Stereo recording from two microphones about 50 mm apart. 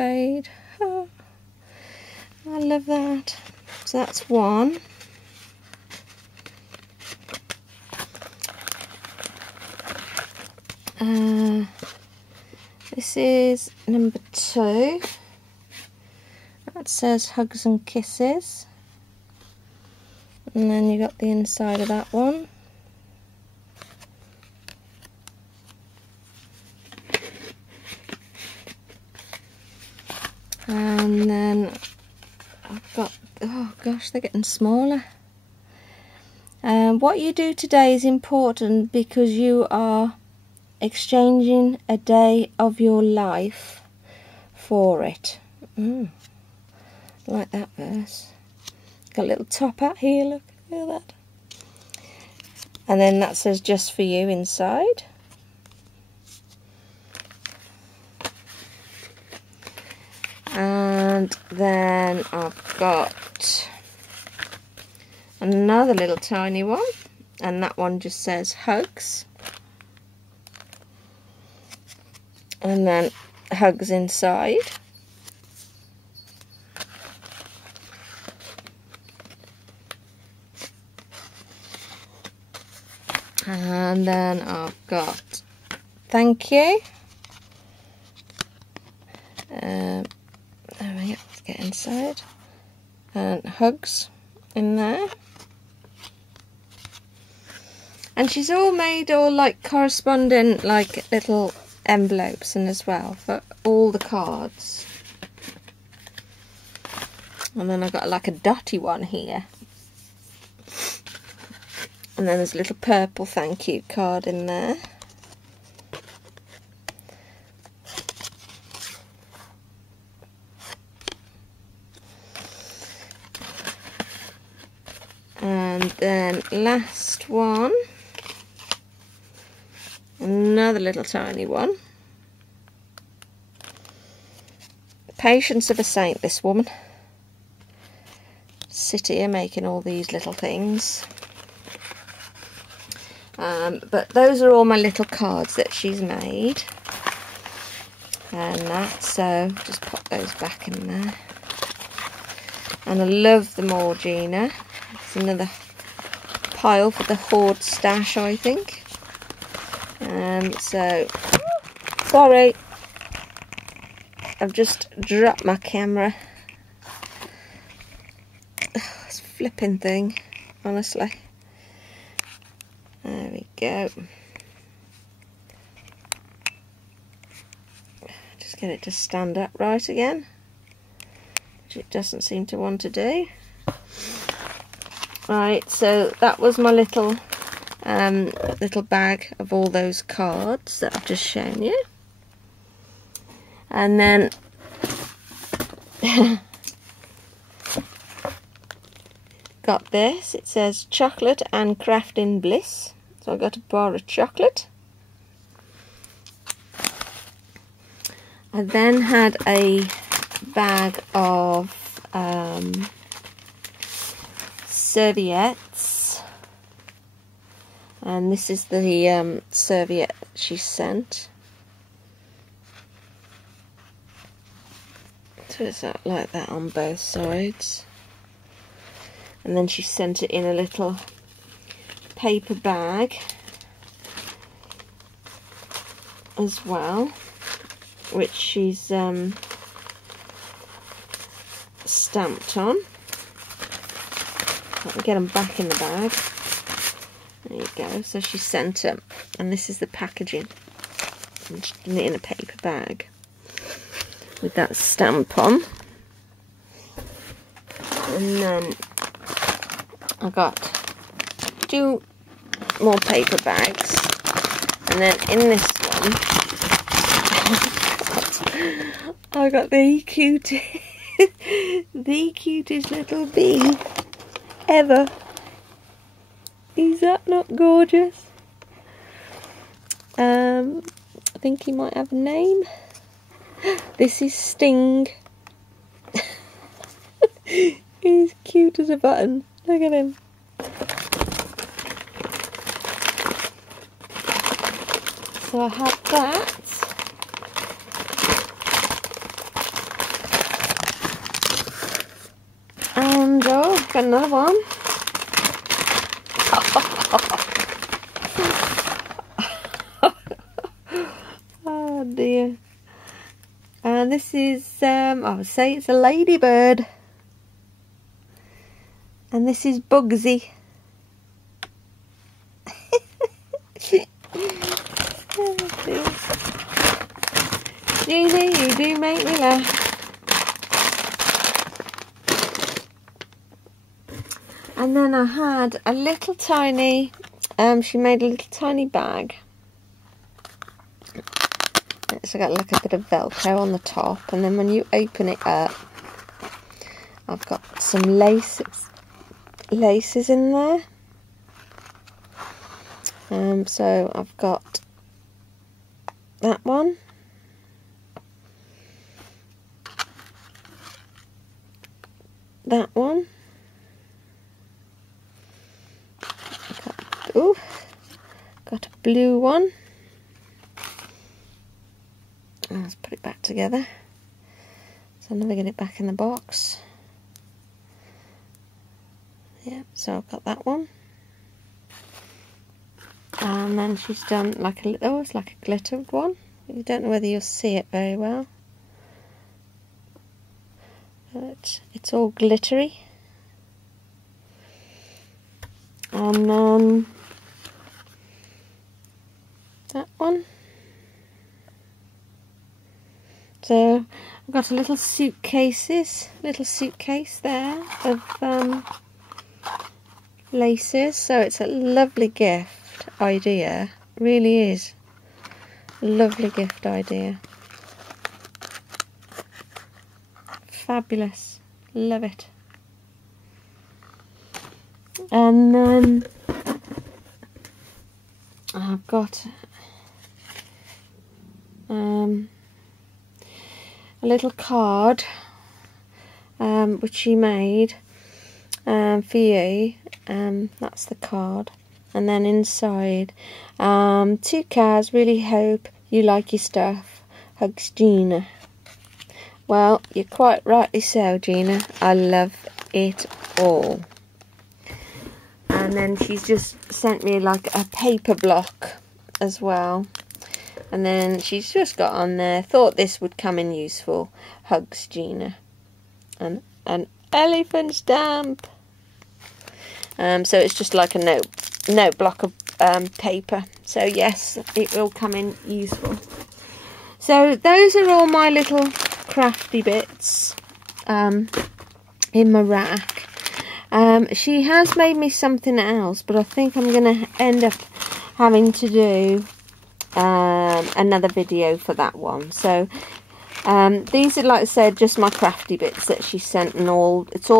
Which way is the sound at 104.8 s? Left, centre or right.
Right.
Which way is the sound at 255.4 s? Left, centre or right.
Right.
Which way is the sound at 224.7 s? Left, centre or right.
Centre.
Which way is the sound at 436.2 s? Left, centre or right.
Centre.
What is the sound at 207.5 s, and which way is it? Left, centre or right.
Speech, right.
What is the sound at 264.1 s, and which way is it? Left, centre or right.
Crumpling, centre.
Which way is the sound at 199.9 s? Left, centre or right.
Right.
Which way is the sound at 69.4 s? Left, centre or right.
Right.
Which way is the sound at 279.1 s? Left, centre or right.
Right.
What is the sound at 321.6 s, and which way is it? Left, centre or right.
Tick, right.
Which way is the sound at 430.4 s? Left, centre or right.
Right.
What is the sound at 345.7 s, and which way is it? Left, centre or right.
Walk, centre.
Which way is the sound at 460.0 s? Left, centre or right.
Right.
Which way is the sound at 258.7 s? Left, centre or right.
Right.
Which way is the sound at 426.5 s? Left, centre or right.
Right.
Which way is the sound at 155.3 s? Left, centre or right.
Centre.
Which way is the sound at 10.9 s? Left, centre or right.
Centre.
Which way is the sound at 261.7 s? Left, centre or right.
Centre.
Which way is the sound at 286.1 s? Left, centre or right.
Centre.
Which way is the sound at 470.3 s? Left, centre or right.
Centre.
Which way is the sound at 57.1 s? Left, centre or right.
Right.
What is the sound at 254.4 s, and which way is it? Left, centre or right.
Speech, right.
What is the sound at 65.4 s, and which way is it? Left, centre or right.
Speech, centre.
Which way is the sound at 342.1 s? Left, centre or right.
Centre.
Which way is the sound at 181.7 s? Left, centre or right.
Right.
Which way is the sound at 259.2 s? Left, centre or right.
Right.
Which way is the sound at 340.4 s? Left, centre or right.
Centre.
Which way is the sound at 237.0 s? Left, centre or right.
Right.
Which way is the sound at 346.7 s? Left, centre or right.
Centre.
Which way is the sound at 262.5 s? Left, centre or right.
Centre.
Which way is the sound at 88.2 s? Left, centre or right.
Centre.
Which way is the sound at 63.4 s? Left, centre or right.
Centre.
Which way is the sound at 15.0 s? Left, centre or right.
Right.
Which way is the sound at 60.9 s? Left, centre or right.
Right.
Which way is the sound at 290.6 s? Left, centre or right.
Right.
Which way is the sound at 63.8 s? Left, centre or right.
Right.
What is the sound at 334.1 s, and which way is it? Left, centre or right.
Speech, right.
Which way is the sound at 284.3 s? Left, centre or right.
Right.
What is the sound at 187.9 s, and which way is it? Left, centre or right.
Speech, right.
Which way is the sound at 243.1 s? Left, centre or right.
Right.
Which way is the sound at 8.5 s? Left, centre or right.
Right.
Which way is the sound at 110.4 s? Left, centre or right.
Centre.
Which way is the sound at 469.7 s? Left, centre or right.
Centre.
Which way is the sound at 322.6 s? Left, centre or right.
Centre.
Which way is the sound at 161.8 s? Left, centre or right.
Centre.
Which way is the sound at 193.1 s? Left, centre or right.
Right.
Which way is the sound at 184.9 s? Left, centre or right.
Right.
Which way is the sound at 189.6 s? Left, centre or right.
Centre.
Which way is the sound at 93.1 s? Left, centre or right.
Centre.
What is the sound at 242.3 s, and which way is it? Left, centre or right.
Speech, right.